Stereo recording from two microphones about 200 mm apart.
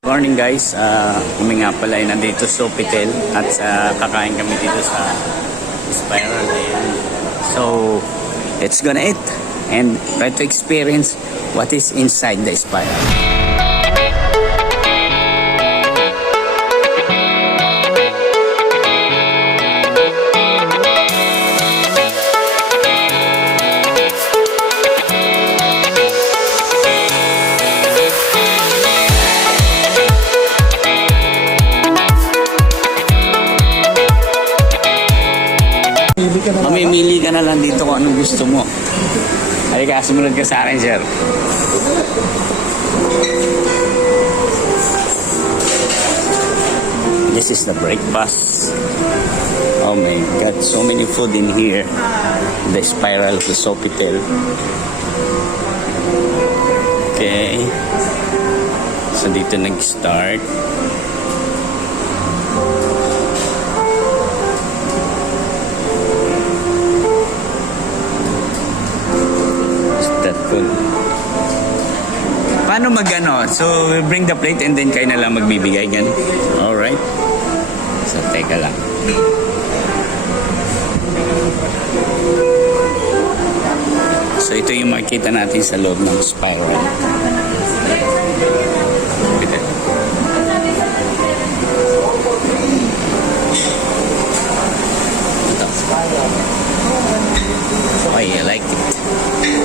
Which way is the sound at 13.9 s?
Centre (ahead or behind).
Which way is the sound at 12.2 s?
10° left (ahead or behind).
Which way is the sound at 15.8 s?
Centre (ahead or behind).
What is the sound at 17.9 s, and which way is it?
Music, centre (ahead or behind).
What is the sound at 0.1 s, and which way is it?
Speech, 10° left (ahead or behind).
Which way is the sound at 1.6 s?
10° left (ahead or behind).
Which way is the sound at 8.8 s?
Centre (ahead or behind).